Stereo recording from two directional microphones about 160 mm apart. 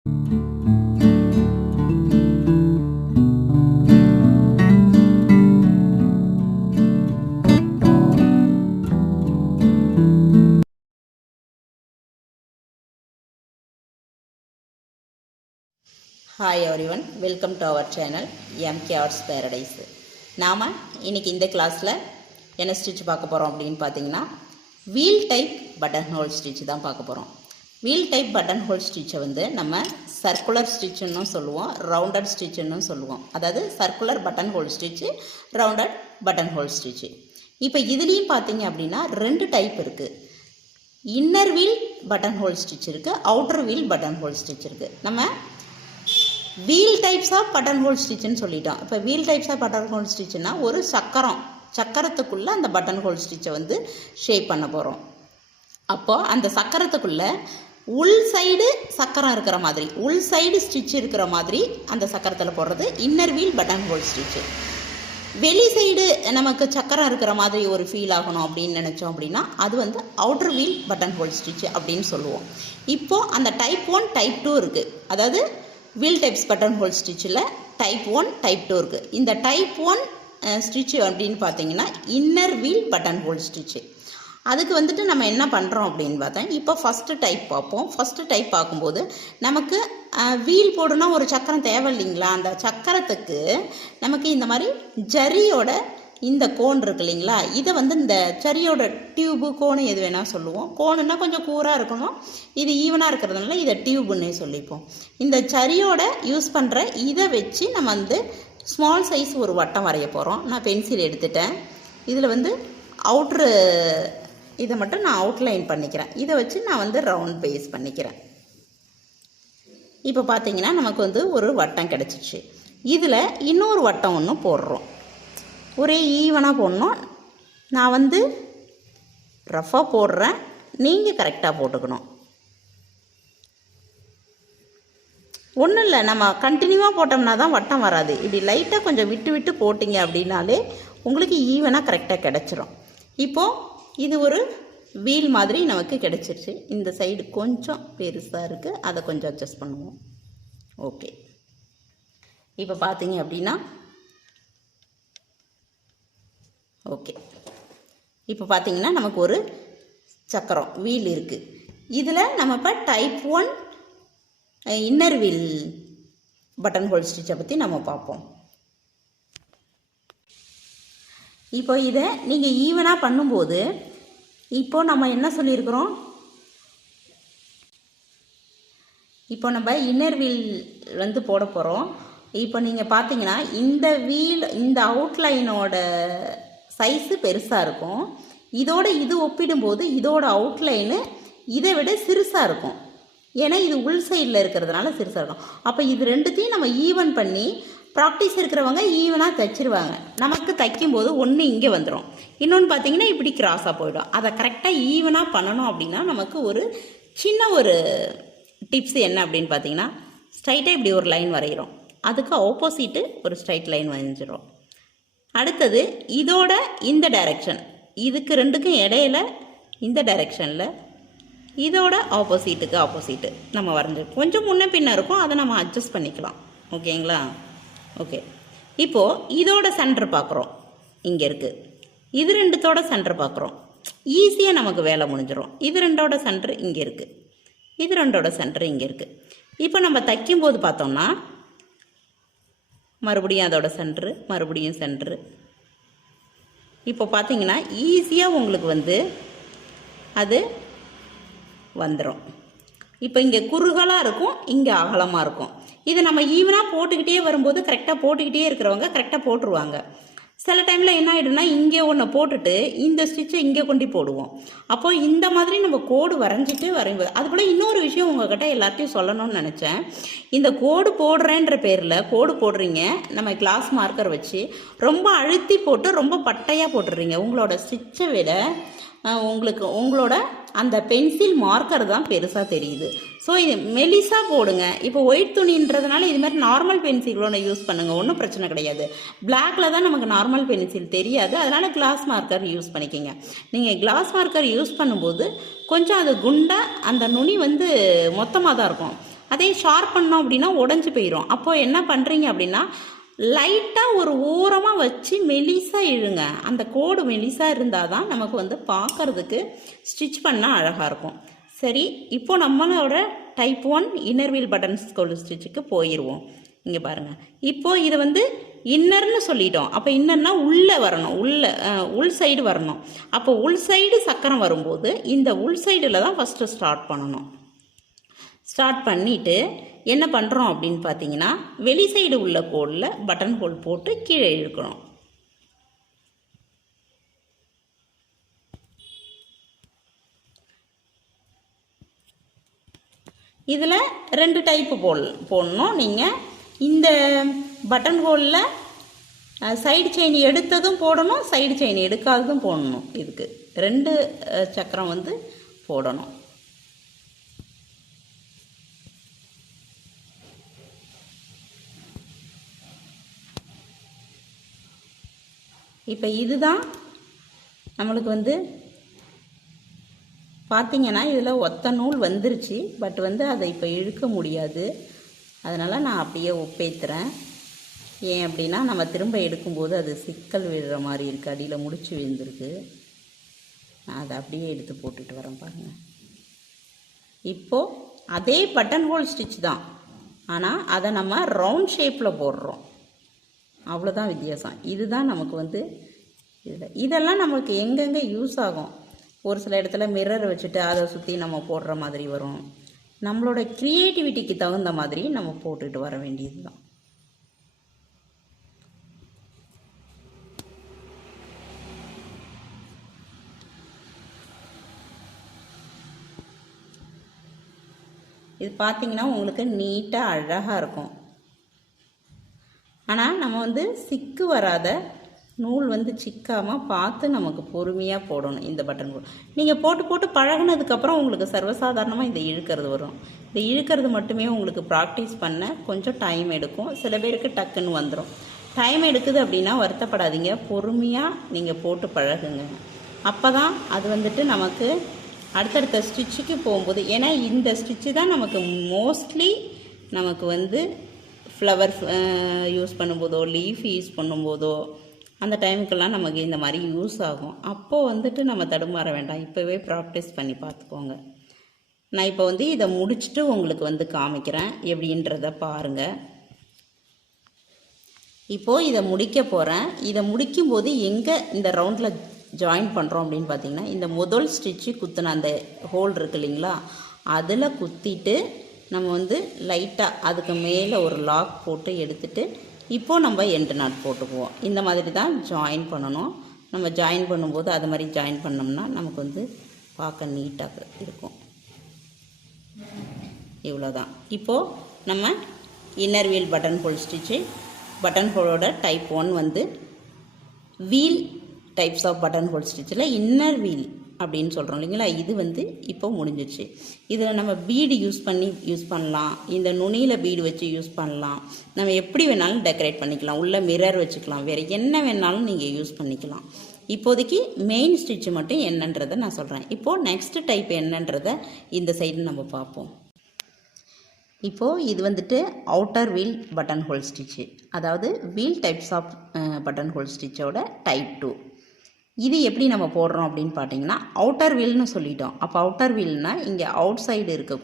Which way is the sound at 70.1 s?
30° right (ahead or behind).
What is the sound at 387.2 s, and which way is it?
A woman's voice, 20° right (ahead or behind).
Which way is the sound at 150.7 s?
25° right (ahead or behind).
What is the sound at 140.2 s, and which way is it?
A woman's voice, 20° right (ahead or behind).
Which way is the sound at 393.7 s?
20° right (ahead or behind).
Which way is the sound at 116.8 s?
20° right (ahead or behind).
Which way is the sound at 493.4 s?
35° right (ahead or behind).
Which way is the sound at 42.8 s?
30° right (ahead or behind).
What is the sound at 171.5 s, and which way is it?
A woman's voice, 20° right (ahead or behind).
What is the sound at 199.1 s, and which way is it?
A woman's voice, 25° right (ahead or behind).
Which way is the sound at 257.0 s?
30° right (ahead or behind).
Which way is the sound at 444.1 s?
20° right (ahead or behind).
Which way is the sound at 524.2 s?
25° right (ahead or behind).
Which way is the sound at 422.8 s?
20° right (ahead or behind).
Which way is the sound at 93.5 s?
30° right (ahead or behind).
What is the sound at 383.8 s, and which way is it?
A woman's voice, 20° right (ahead or behind).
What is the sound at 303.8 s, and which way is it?
A woman's voice, 25° right (ahead or behind).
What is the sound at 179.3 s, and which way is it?
A woman's voice, 20° right (ahead or behind).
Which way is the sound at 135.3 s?
15° right (ahead or behind).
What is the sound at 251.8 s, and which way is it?
A woman's voice, 30° right (ahead or behind).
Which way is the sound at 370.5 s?
20° right (ahead or behind).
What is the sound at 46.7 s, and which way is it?
A woman's voice, 30° right (ahead or behind).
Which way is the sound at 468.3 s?
30° right (ahead or behind).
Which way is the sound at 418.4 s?
20° right (ahead or behind).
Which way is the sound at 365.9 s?
20° right (ahead or behind).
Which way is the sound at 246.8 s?
25° right (ahead or behind).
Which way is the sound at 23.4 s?
35° right (ahead or behind).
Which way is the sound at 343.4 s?
25° right (ahead or behind).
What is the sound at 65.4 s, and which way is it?
A woman's voice, 30° right (ahead or behind).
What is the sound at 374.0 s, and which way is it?
A woman's voice, 20° right (ahead or behind).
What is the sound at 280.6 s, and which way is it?
A woman's voice, 25° right (ahead or behind).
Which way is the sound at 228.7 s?
30° right (ahead or behind).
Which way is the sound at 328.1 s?
30° right (ahead or behind).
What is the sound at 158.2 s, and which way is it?
A woman's voice, 25° right (ahead or behind).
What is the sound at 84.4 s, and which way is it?
A woman's voice, 25° right (ahead or behind).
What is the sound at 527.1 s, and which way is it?
A woman's voice, 25° right (ahead or behind).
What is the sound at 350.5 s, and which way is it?
A woman's voice, 20° right (ahead or behind).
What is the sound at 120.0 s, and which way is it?
A woman's voice, 25° right (ahead or behind).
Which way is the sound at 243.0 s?
25° right (ahead or behind).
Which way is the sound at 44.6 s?
35° right (ahead or behind).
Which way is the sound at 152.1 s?
10° right (ahead or behind).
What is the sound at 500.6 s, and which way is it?
A woman's voice, 35° right (ahead or behind).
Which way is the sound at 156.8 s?
25° right (ahead or behind).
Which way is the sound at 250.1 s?
30° right (ahead or behind).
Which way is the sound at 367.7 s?
20° right (ahead or behind).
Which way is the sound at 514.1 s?
35° right (ahead or behind).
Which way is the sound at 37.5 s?
35° right (ahead or behind).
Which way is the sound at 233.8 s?
30° right (ahead or behind).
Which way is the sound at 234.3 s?
25° right (ahead or behind).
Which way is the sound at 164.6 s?
25° right (ahead or behind).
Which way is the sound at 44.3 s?
10° right (ahead or behind).